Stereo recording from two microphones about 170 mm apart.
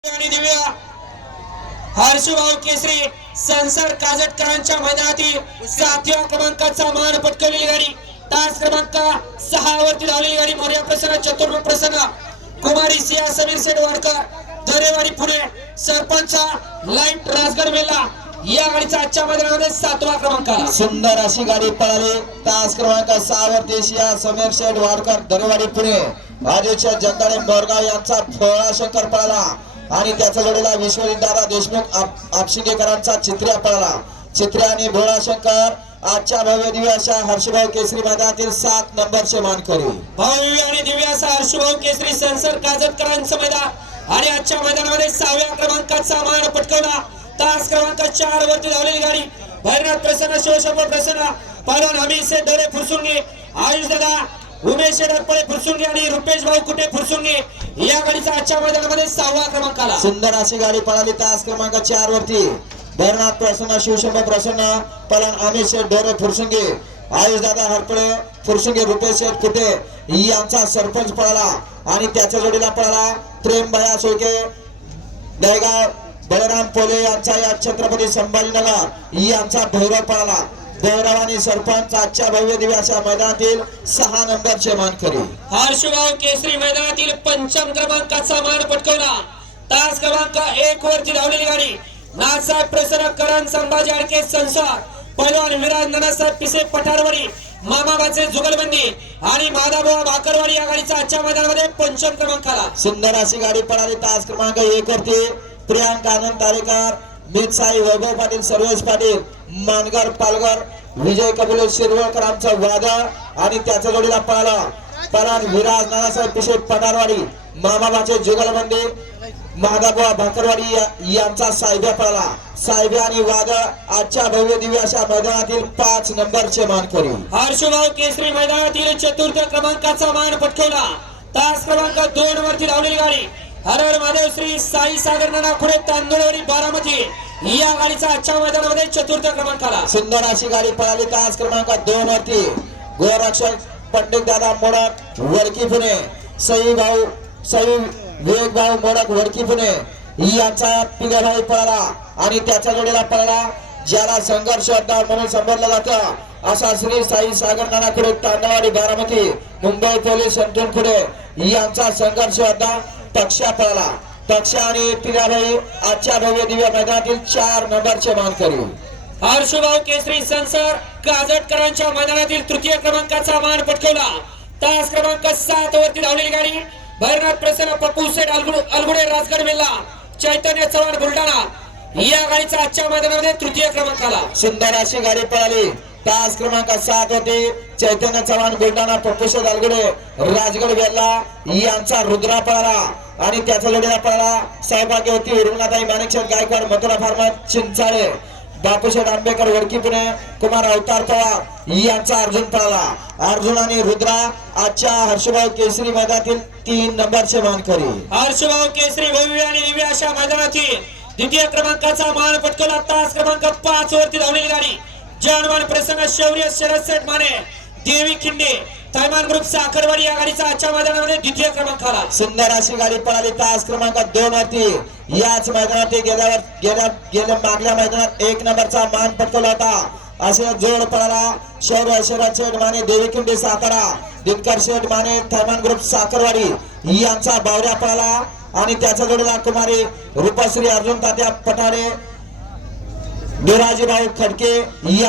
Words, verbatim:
आणि दिव्या हर्षभाऊ केसरी संसार काजटकरांच्या मैदानातील सातव्या क्रमांकाचा मान पटकवलेली गाडी तास क्रमांक सहा वरती धावलेली गाडी मोर्या प्रसन्न चतुर्भ प्रसन्न कुमारी सिया समीर सेठ वाडकर दरेवाडी पुणे सरपंच लाईट राजगड मेला या गाडीचा आजच्या मैदानामध्ये सातवा क्रमांक सुंदर अशी गाडी पळाली तास क्रमांक सहा वरती सिया समीर सेठ वाडकर दरेवाडी पुणे भाजपच्या जगदाळे बोरगाव यांचा भोळा शंकर पळाला आणि त्याचा जोडीला विश्वजित दादा देशमुख आपशिंगेकरांचा चित्र्या पळाला चित्र्या आणि भोळा शंकर आजच्या भव्य दिव्य अशा हर्षभाऊ केसरी मैदानातील सात नंबरचे मानकरी भव्य आणि दिव्य असा हर्षभाऊ केसरी संसार काजटकरांचं मैदान आणि आजच्या मैदानामध्ये सहाव्या क्रमांकाचा मान पटकवला तास क्रमांक चार वरती धावलेली गाडी भैरनाथ प्रसन्न शिवशंकर प्रसन्न पहलवान हमीद से दरे फुरसुंगी आयुष दादा उमेश शेडपळे फुरसुंगी आणि रुपेश भाऊ कुटे फुरसुंगी या गाडीचा आजच्या मैदानामध्ये सहावा क्रमांकाला सुंदर अशी गाडी पळाली तास क्रमांक चार वरती भैरनाथ प्रसन्न शिवशंकर प्रसन्न पहलवान अमित शेठ डोरे फुरसुंगी आयुष दादा हरपळे फुरसुंगी रुपेश शेठ कुटे यांचा सरपंच पळाला आणि त्याच्या जोडीला पळाला प्रेम भया सोळके दहेगाव बळराम पोले यांचा या छत्रपती संभाजीनगर यांचा भैरव पळाला भैरव आणि सरपंच आजच्या भव्य दिव्य अशा मैदानातील सहा नंबरचे मानकरी हर्षभाऊ केसरी मैदानातील पंचम क्रमांकाचा मान पटकवला तास क्रमांक एक वरती धावलेली गाडी नाथसाहेब प्रसन्न करण संभाजी आडके संसार पहलवान विराज नानासाहेब पिसे पठारवाडी मामाबाचे जुगलबंदी आणि माधवराव भाकरवाडी या गाडीचा आजच्या मैदानामध्ये पंचम क्रमांकाला सुंदर अशी गाडी पळाली तास क्रमांक एक वरती प्रियांक आनंद तारेकर मित साई वैभव पाटील सर्वेश पाटील मानगर पालघर विजय कपिल शिरवळकर आमचा वादळ आणि त्याच्या जोडीला पळाला परान विराज नानासाहेब पिशे पठारवाडी मामाबाचे जुगलबंदी महादाबा भाकरवाडी यांचा साहेब्या पळाला साहेब्या आणि वादळ आजच्या भव्य दिव्य अशा मैदानातील पाच नंबरचे मानकरी हर्षभाऊ केसरी मैदानातील चतुर्थ क्रमांकाचा मान पटकवला तास क्रमांक दोन वरती धावलेली गाडी हर हर महादेव श्री साई सागर नाना खुडे तांदूळवाडी बारामती या गाडीचा आजच्या मैदानामध्ये चतुर्थ क्रमांकाला सुंदर अशी गाडी पळाली तास क्रमांक दोन वरती गोरक्षक पंडित दादा मोडक वडकी पुणे सई भाऊ सई विवेक भाऊ मोडक वडकी पुणे यांचा पिगभाई पळाला आणि त्याच्या जोडीला पळाला ज्याला संघर्ष योद्धा म्हणून संबोधलं जातं असा श्री साई सागर नाना खुडे तांदळवाडी बारामती मुंबई पोलीस संतून खुडे यांचा संघर्ष योद्धा पक्षा पळाला पक्षा आणि पिगभाई आजच्या भव्य दिव्य मैदानातील चार नंबरचे मानकरी हर्षभाऊ केसरी संसार काजटकरांच्या मैदानातील तृतीय क्रमांकाचा मान पटकवला तास क्रमांक सात वरती धावलेली गाडी भैरनाथ प्रसन्न पप्पू सेठ अलगुडे राजगड मेला चैतन्य चव्हाण बुलढाणा या गाडीचा आजच्या मैदानामध्ये तृतीय क्रमांकाला सुंदर अशी गाडी पळाली तास क्रमांक सात होती चैतन्य चव्हाण बुलढाणा पप्पू सेठ अलगुडे राजगड मेला यांचा रुद्रा पळाला आणि त्याच्या जोडीला पळाला सौभाग्यवती उर्मिलाताई माणिकशेठ गायकवाड मथुरा फार्मा चिंचाळे बापूशेठ आंबेकर वडकी पुणे कुमार अवतार पवार यांचा अर्जुन पळाला अर्जुन आणि रुद्रा आजच्या हर्षभाऊ केसरी मैदानातील तीन नंबरचे मानकरी हर्षभाऊ केसरी भव्य आणि दिव्य अशा मैदानातील द्वितीय क्रमांकाचा मान पटकवला तास क्रमांक पाच वरती धावलेली गाडी जानमान प्रसन्न शौर्य शरद सेठ माने देवी खिंडे थैमान ग्रुप साखरवाडी या गाडीचा आजच्या मैदानामध्ये द्वितीय क्रमांकाला सुंदर अशी गाडी पळाली तास क्रमांक दोन वरती याच मैदानात गेल्यावर गेल्या गेल्या मागल्या मैदानात एक नंबरचा मान पटकवला होता असे जोड पळाला शौर्य शरद सेठ माने देवी खिंडे सातारा दिनकर शेठ माने थैमान ग्रुप साखरवाडी यांचा बावऱ्या पळाला आणि त्याच्या जोडीला कुमारी रूपश्री अर्जुन तात्या पठारे देवराजी भाऊ खडके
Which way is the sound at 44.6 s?
40° right (ahead or behind).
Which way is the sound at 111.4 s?
35° right (ahead or behind).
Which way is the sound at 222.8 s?
40° right (ahead or behind).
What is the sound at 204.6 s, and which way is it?
Speech, 40° right (ahead or behind).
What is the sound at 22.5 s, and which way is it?
A man's voice, 40° right (ahead or behind).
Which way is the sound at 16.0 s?
40° right (ahead or behind).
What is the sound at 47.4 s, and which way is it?
A man's voice, 40° right (ahead or behind).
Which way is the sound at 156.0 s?
30° right (ahead or behind).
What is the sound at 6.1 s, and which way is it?
Speech, 40° right (ahead or behind).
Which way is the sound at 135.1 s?
35° right (ahead or behind).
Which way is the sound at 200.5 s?
35° right (ahead or behind).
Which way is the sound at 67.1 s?
45° right (ahead or behind).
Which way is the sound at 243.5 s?
40° right (ahead or behind).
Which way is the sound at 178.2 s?
30° right (ahead or behind).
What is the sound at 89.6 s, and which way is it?
A man's voice, 35° right (ahead or behind).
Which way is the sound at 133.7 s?
35° right (ahead or behind).